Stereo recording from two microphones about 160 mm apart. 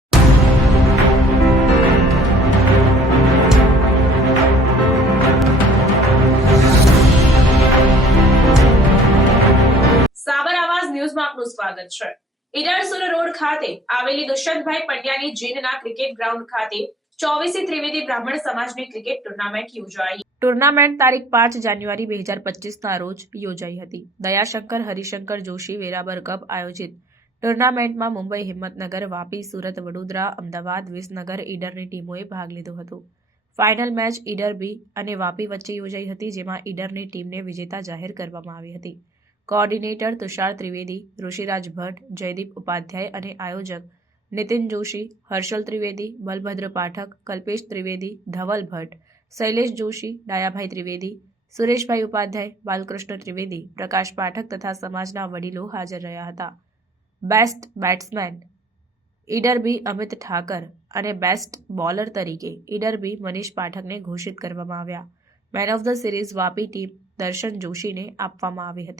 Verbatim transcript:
સાબર આવાજ ન્યૂઝમાં આપનું સ્વાગત છે. ઈડરસુર રોડ ખાતે આવેલી દુષ્યંતભાઈ પંડ્યાની જીનના ક્રિકેટ ગ્રાઉન્ડ ખાતે ચોવીસી ત્રિવેદી બ્રાહ્મણ સમાજની ક્રિકેટ ટુર્નામેન્ટ યોજાઈ. ટુર્નામેન્ટ તારીખ પાંચ જાન્યુઆરી બે હજાર પચીસના રોજ યોજાઈ હતી. દયાશંકર હરિશંકર જોશી વેરાબર કપ આયોજિત ટુર્નામેન્ટમાં મુંબઈ, હિંમતનગર, વાપી, સુરત, વડોદરા, અમદાવાદ, વિસનગર, ઈડરની ટીમોએ ભાગ લીધો હતો. ફાઇનલ મેચ ઈડર બી અને વાપી વચ્ચે યોજાઈ હતી, જેમાં ઈડરની ટીમને વિજેતા જાહેર કરવામાં આવી હતી. કોઓર્ડિનેટર તુષાર ત્રિવેદી, ઋષિરાજ ભટ્ટ, જયદીપ ઉપાધ્યાય અને આયોજક નીતિન જોશી, હર્ષલ ત્રિવેદી, બલભદ્ર પાઠક, કલ્પેશ ત્રિવેદી, ધવલ ભટ્ટ, શૈલેષ જોશી, ડાયાભાઈ ત્રિવેદી, સુરેશભાઈ ઉપાધ્યાય, બાલકૃષ્ણ ત્રિવેદી, પ્રકાશ પાઠક તથા સમાજના વડીલો હાજર રહ્યા હતા. બેસ્ટ બેટ્સમેન ઈડર બી અમિત ઠાકર અને બેસ્ટ બોલર તરીકે ઈડર બી મનીષ પાઠકને ઘોષિત કરવામાં આવ્યા. Man of the series Vapi team દર્શન જોશીને આપવામાં આવી હતી.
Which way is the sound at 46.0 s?
20° right (ahead or behind).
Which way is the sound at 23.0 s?
15° right (ahead or behind).